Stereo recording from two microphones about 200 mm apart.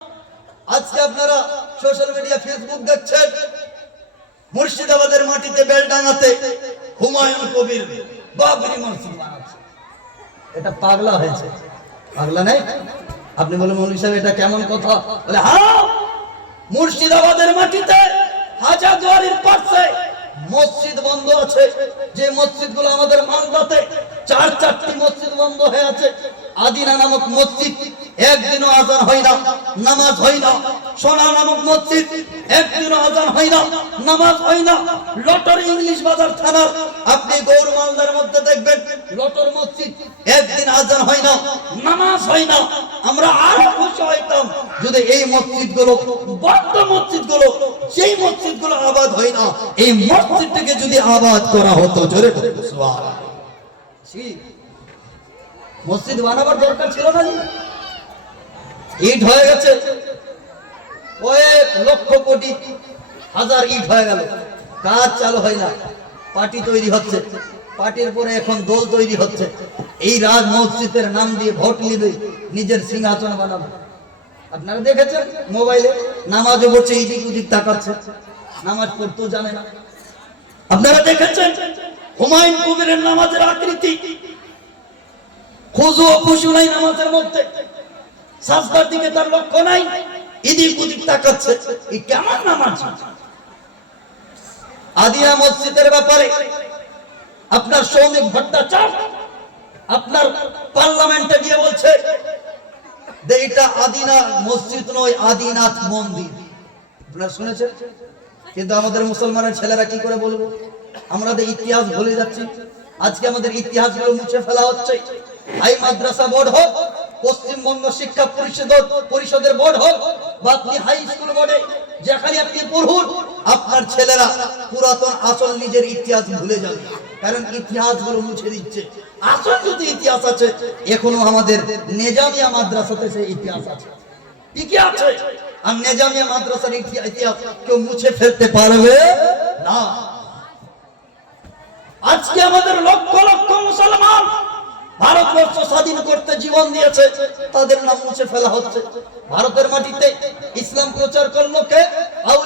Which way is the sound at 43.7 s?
40° right (ahead or behind).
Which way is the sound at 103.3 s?
40° right (ahead or behind).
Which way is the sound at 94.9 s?
40° right (ahead or behind).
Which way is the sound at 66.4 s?
40° right (ahead or behind).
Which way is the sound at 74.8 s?
40° right (ahead or behind).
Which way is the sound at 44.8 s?
40° right (ahead or behind).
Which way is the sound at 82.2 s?
40° right (ahead or behind).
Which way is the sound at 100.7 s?
40° right (ahead or behind).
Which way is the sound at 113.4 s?
40° right (ahead or behind).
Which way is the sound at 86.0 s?
40° right (ahead or behind).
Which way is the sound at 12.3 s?
40° right (ahead or behind).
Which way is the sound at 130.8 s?
40° right (ahead or behind).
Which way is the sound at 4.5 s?
40° right (ahead or behind).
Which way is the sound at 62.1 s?
40° right (ahead or behind).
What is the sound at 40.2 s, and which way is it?
A man's voice, 40° right (ahead or behind).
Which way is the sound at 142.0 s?
40° right (ahead or behind).